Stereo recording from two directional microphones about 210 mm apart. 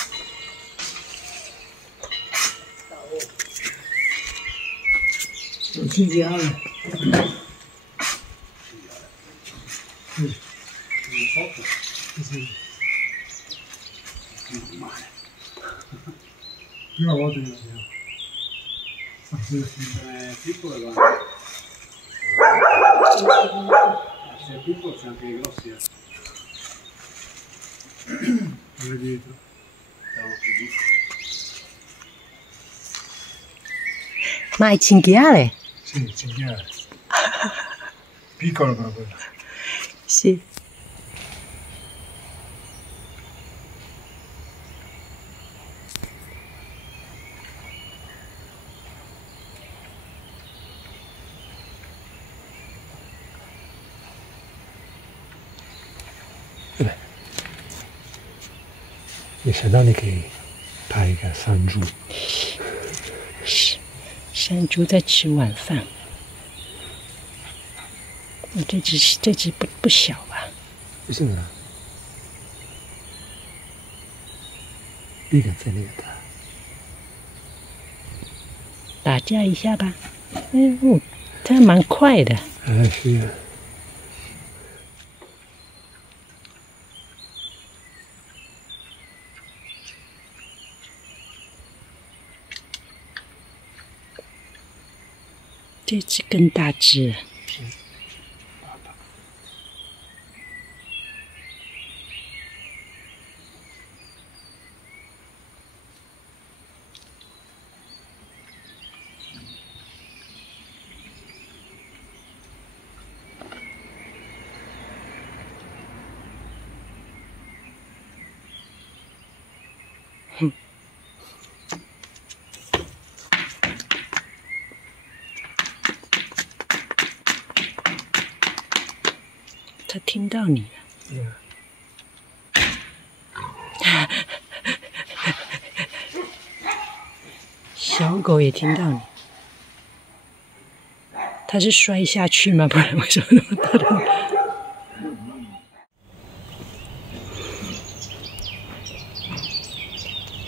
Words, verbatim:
我去家了。嗯，你好苦。嗯。妈呀！不要我这个这样。啊，这个是在最初的吧？在最初像这个老师。我这个。Ma è cinghiale? Sì, cinghiale. Piccolo proprio. Sì. Mi sa dare che taiga山猪。山猪在吃晚饭。我这只这只不不小吧？不是啊，一个在那个打。打架一下吧。嗯，我它蛮快的。啊，是啊。这只更大只。哼。他听到你了。Yeah. 小狗也听到你。它是摔下去吗？不然为什么那么大的？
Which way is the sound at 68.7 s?
Centre (ahead or behind).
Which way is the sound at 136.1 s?
50° left (ahead or behind).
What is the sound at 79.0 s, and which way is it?
Speech, centre (ahead or behind).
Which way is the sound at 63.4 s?
Centre (ahead or behind).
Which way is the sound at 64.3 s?
Centre (ahead or behind).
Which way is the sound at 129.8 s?
Centre (ahead or behind).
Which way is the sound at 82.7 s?
35° right (ahead or behind).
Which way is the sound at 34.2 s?
Centre (ahead or behind).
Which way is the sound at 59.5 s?
40° right (ahead or behind).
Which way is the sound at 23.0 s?
30° left (ahead or behind).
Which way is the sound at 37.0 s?
5° right (ahead or behind).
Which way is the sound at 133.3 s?
Centre (ahead or behind).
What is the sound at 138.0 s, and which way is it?
Speech, centre (ahead or behind).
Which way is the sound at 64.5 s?
Centre (ahead or behind).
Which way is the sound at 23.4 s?
15° left (ahead or behind).